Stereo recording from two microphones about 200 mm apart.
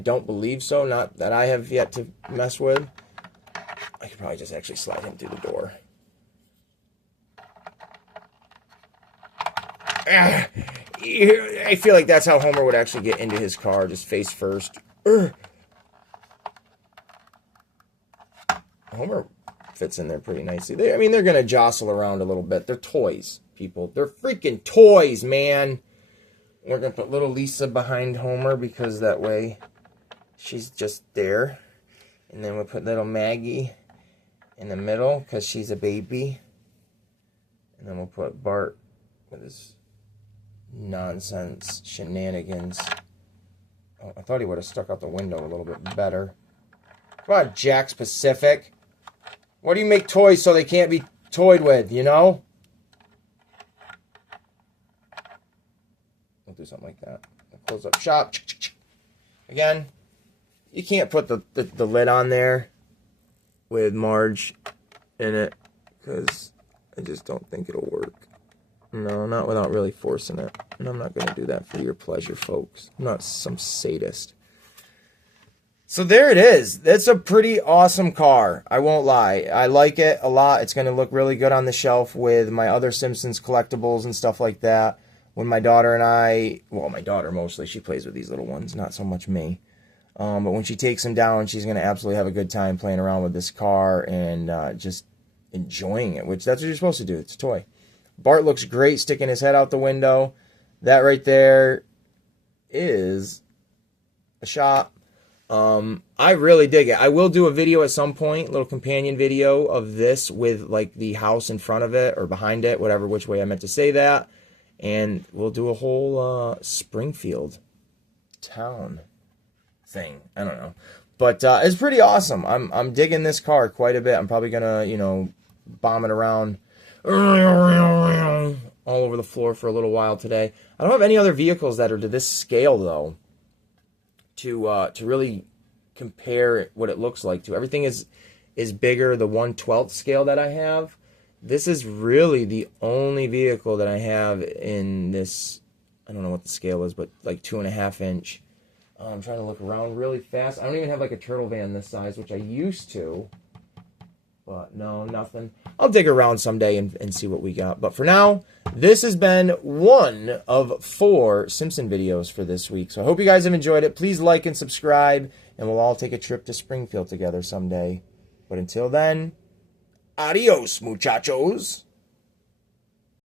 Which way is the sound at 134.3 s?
30° left (ahead or behind).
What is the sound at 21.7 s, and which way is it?
Speech, 30° left (ahead or behind).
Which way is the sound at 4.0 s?
35° left (ahead or behind).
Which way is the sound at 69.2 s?
15° left (ahead or behind).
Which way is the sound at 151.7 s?
40° left (ahead or behind).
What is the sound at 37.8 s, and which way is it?
Speech, 15° left (ahead or behind).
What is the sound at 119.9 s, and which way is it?
Speech, 15° left (ahead or behind).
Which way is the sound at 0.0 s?
25° left (ahead or behind).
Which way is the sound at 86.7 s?
15° left (ahead or behind).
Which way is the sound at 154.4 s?
40° left (ahead or behind).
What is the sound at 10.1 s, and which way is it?
Speech, 45° left (ahead or behind).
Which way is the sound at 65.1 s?
10° left (ahead or behind).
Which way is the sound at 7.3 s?
Centre (ahead or behind).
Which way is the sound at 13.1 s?
40° left (ahead or behind).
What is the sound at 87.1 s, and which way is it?
Speech, 30° left (ahead or behind).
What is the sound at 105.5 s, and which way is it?
Speech, 35° left (ahead or behind).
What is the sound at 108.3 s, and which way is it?
A man's voice, 30° left (ahead or behind).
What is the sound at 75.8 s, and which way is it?
Speech, 10° left (ahead or behind).